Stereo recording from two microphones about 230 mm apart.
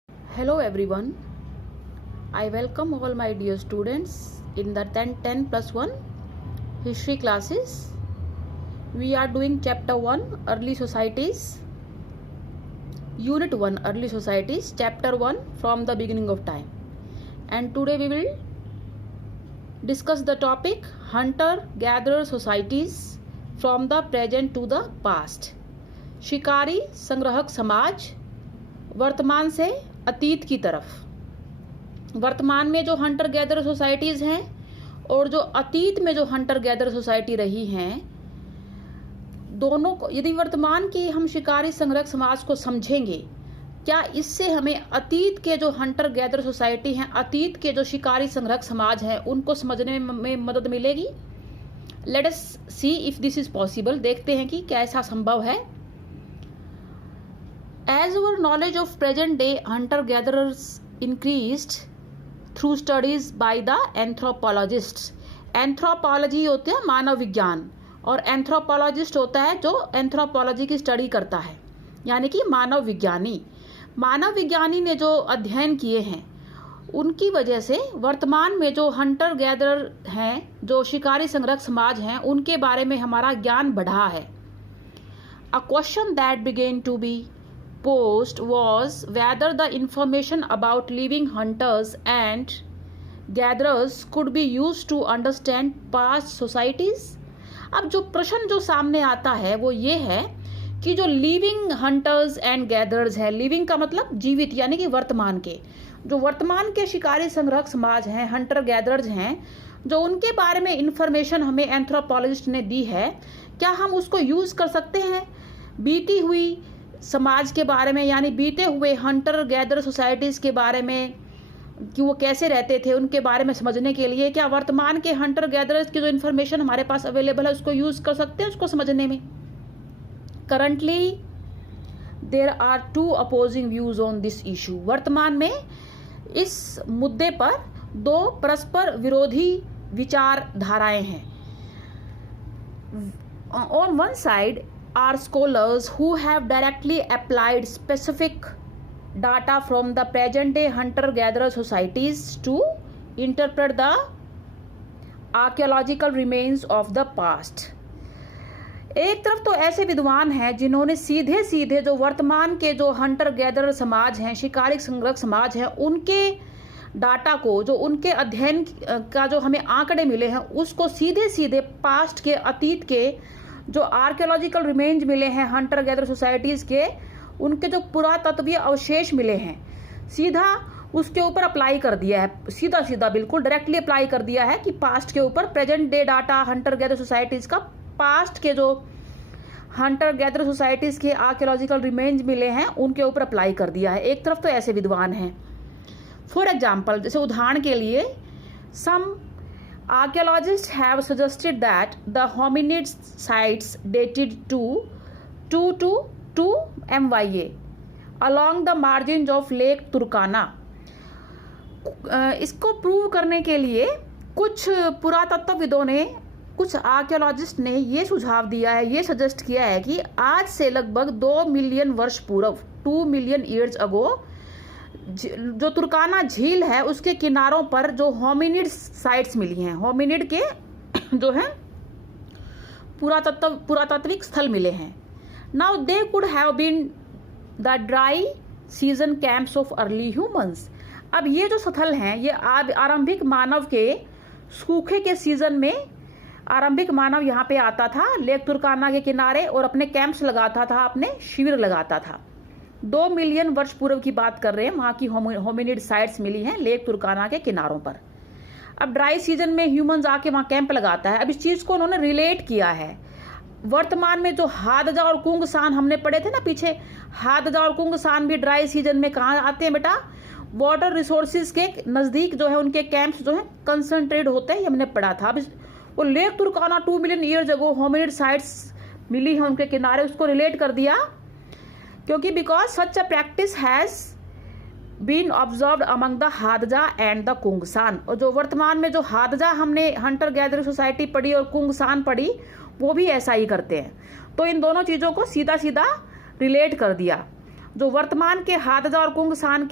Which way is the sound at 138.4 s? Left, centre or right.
Centre.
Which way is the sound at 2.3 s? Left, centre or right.
Centre.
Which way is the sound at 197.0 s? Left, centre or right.
Right.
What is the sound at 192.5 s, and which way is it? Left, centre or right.
A woman's voice, right.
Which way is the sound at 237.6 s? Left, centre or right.
Centre.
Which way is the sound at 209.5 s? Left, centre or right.
Right.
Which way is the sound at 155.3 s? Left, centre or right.
Centre.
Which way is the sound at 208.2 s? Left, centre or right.
Centre.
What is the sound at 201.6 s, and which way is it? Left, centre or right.
A woman's voice, right.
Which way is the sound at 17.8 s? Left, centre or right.
Centre.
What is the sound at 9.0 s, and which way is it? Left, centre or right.
A woman's voice, centre.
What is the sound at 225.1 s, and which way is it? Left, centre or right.
A woman's voice, centre.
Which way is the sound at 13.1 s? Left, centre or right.
Centre.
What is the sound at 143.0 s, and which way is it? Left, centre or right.
A woman's voice, centre.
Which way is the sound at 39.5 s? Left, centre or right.
Centre.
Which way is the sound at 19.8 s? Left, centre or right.
Centre.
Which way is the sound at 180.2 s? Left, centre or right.
Centre.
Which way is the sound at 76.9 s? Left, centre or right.
Centre.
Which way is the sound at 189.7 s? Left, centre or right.
Centre.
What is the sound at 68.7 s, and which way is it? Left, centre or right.
A woman's voice, centre.